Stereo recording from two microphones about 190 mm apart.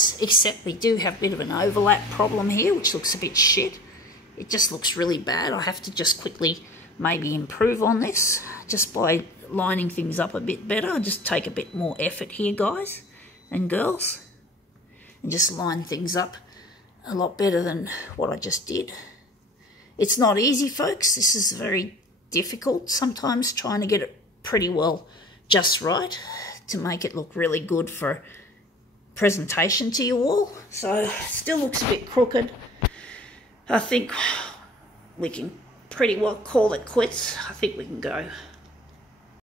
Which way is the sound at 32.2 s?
20° right (ahead or behind).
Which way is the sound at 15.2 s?
15° left (ahead or behind).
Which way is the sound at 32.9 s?
5° left (ahead or behind).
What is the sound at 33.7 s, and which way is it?
A woman's voice, 5° left (ahead or behind).